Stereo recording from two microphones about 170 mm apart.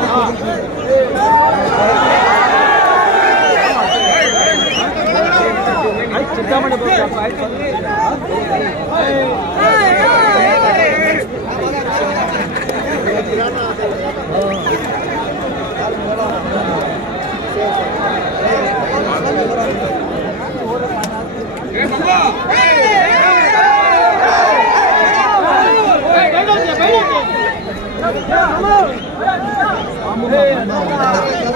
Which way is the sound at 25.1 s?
45° right (ahead or behind).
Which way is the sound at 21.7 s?
60° right (ahead or behind).